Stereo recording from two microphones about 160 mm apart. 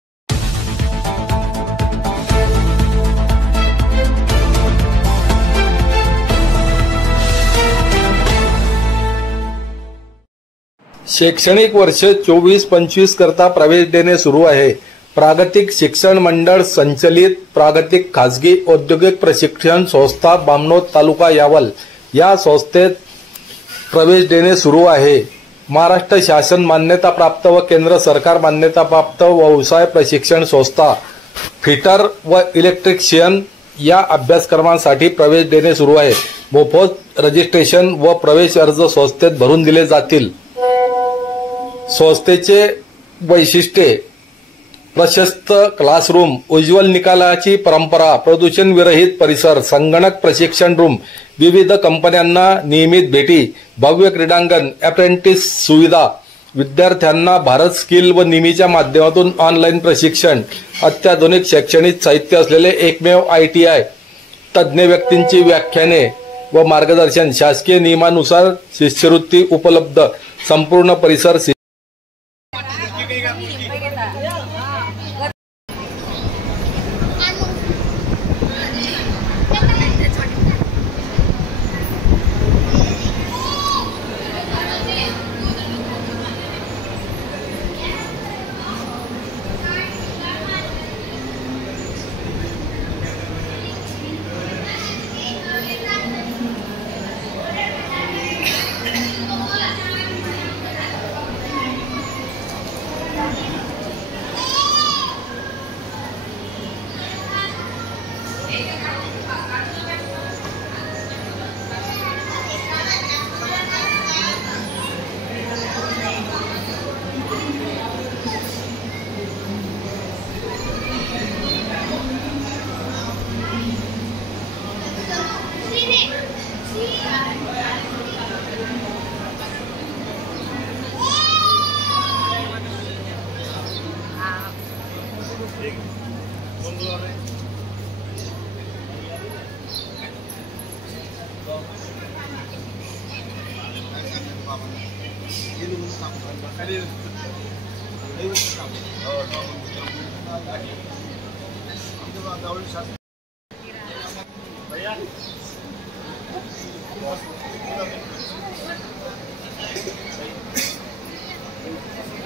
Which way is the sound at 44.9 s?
15° left (ahead or behind).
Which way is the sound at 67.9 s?
10° left (ahead or behind).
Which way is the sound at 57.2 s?
15° left (ahead or behind).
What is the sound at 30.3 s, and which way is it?
Speech, 5° left (ahead or behind).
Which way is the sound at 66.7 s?
10° left (ahead or behind).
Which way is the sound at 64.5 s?
10° left (ahead or behind).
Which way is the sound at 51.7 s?
10° left (ahead or behind).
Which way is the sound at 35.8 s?
15° left (ahead or behind).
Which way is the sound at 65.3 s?
50° left (ahead or behind).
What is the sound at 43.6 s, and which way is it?
Speech, 55° left (ahead or behind).